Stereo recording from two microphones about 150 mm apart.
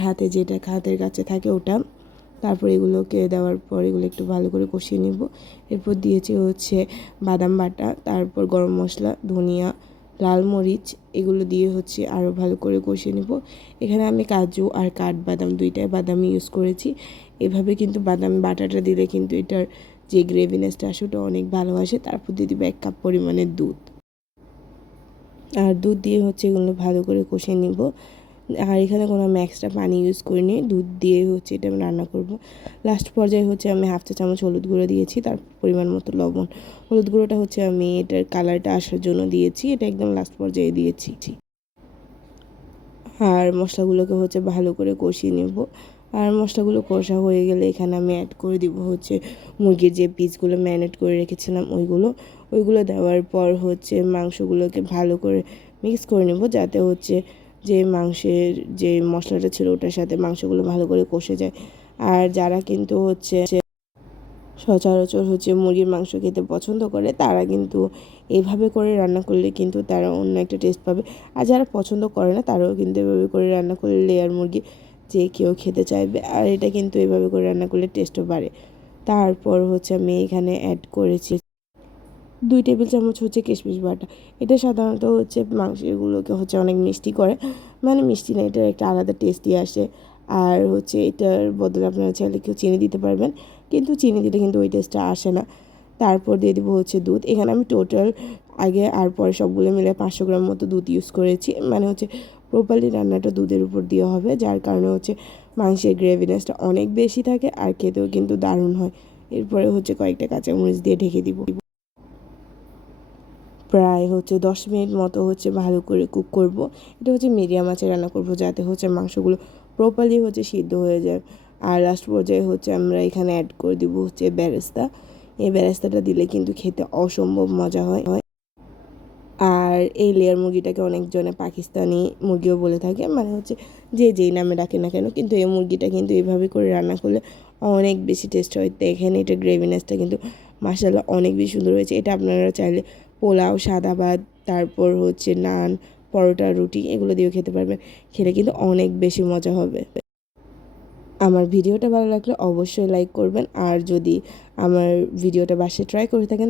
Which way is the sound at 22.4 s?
30° left (ahead or behind).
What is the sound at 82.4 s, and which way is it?
Speech, 35° left (ahead or behind).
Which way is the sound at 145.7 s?
35° left (ahead or behind).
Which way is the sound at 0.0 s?
35° left (ahead or behind).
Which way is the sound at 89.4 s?
30° left (ahead or behind).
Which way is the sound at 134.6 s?
25° left (ahead or behind).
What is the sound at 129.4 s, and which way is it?
Speech, 40° left (ahead or behind).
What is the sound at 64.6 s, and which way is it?
Speech, 30° left (ahead or behind).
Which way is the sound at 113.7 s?
40° left (ahead or behind).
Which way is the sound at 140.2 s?
55° left (ahead or behind).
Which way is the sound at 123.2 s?
55° left (ahead or behind).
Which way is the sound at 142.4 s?
40° left (ahead or behind).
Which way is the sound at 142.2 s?
55° left (ahead or behind).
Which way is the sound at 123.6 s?
35° left (ahead or behind).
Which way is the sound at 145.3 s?
55° left (ahead or behind).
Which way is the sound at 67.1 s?
35° left (ahead or behind).